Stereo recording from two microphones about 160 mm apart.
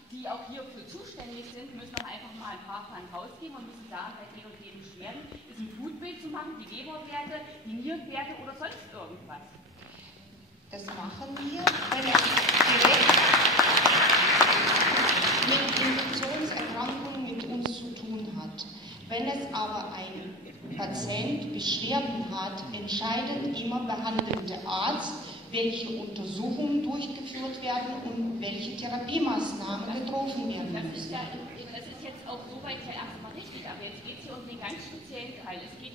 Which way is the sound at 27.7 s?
30° right (ahead or behind).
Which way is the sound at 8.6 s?
20° right (ahead or behind).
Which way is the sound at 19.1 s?
25° right (ahead or behind).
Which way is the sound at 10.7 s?
Centre (ahead or behind).